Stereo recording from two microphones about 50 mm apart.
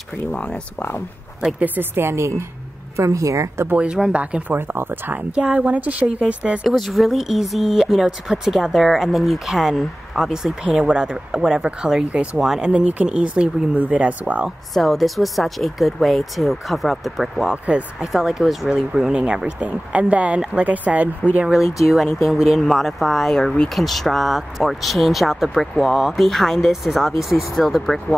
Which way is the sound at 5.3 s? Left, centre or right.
Right.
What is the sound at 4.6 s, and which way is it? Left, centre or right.
Speech, right.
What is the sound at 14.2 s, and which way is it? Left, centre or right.
Speech, right.